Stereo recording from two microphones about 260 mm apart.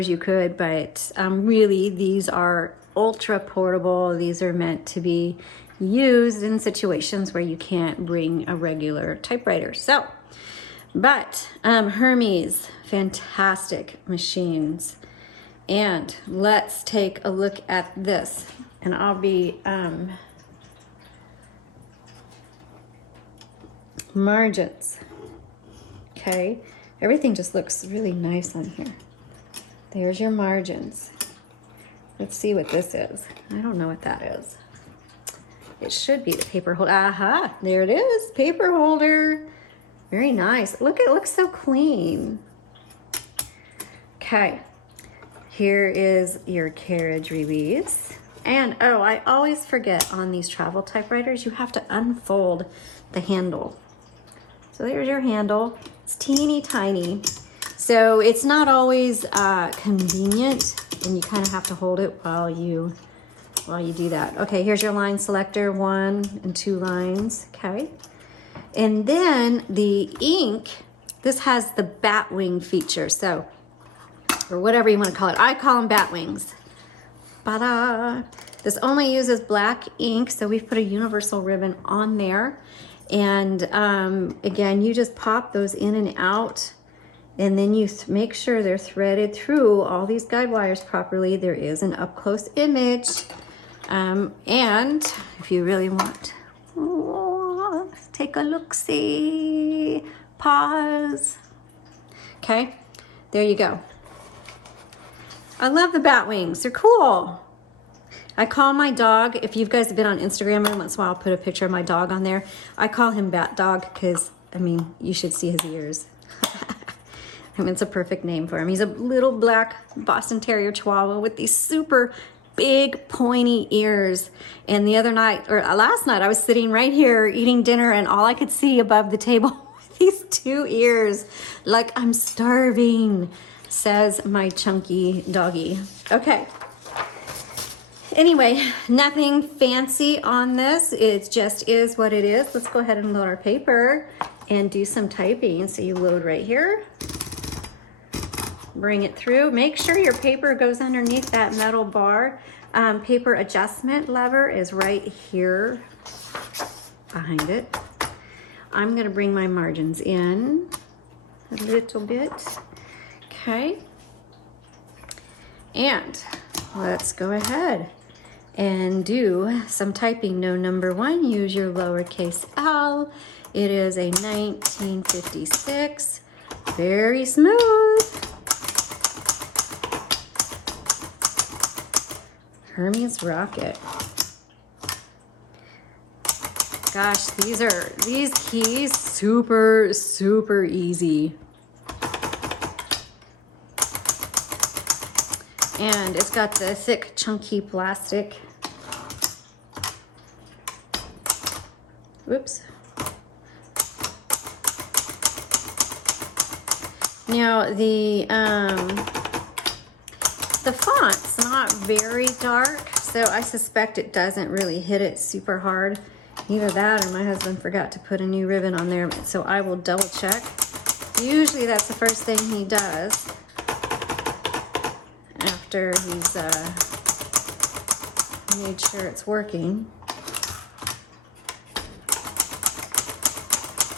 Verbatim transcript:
as you could, but um, really these are ultra portable. These are meant to be used in situations where you can't bring a regular typewriter. So, but um, Hermes, fantastic machines. And let's take a look at this. And I'll be um, margins. Okay, everything just looks really nice on here. There's your margins. Let's see what this is. I don't know what that is. It should be the paper holder. Aha, there it is, paper holder. Very nice. Look, it looks so clean. Okay, here is your carriage release. And oh, I always forget on these travel typewriters, you have to unfold the handle. So there's your handle. It's teeny tiny. So it's not always uh, convenient, and you kind of have to hold it while you while you do that. Okay, here's your line selector, one and two lines, okay? And then the ink, this has the bat wing feature, so, or whatever you want to call it. I call them bat wings. Ta-da! This only uses black ink, so we've put a universal ribbon on there. And um, again, you just pop those in and out, and then you th make sure they're threaded through all these guide wires properly. There is an up-close image. Um, and if you really want, oh, take a look-see, pause. Okay, there you go. I love the bat wings, they're cool. I call my dog, if you guys have been on Instagram, every once in a while I'll put a picture of my dog on there. I call him Bat Dog because, I mean, you should see his ears. I mean, it's a perfect name for him. He's a little black Boston Terrier Chihuahua with these super big pointy ears. And the other night, or last night, I was sitting right here eating dinner, and all I could see above the table were these two ears, like I'm starving, says my chunky doggy. Okay. Anyway, nothing fancy on this. It just is what it is. Let's go ahead and load our paper and do some typing. So you load right here, bring it through. Make sure your paper goes underneath that metal bar. Um, paper adjustment lever is right here behind it. I'm gonna bring my margins in a little bit. Okay. And let's go ahead and do some typing. No, number one, use your lowercase l. It is a nineteen fifty-six. Very smooth. Hermes Rocket. Gosh, these are, these keys, super, super easy. And it's got the thick, chunky plastic. Whoops. Now the um, the font's not very dark, so I suspect it doesn't really hit it super hard. Either that or my husband forgot to put a new ribbon on there, so I will double check. Usually that's the first thing he does after he's uh, made sure it's working.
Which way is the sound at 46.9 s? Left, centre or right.
Left.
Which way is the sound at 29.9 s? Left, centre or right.
Left.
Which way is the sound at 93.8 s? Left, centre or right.
Centre.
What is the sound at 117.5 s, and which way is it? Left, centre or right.
A woman's voice, centre.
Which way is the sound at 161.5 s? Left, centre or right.
Left.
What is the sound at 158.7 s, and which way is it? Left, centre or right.
Speech, left.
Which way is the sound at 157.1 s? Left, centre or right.
Left.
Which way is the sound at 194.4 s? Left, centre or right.
Centre.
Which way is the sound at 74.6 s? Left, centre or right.
Centre.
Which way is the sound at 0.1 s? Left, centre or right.
Centre.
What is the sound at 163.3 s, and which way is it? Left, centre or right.
Speech, left.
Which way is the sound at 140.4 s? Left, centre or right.
Left.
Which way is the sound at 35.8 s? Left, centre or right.
Left.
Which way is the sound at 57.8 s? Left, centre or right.
Centre.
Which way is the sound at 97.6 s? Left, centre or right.
Centre.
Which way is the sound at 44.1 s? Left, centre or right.
Left.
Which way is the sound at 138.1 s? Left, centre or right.
Left.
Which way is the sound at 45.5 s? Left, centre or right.
Left.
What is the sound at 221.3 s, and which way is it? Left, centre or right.
Speech, centre.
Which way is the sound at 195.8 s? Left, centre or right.
Centre.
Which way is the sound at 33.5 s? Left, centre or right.
Left.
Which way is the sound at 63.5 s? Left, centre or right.
Left.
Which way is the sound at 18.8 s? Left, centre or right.
Left.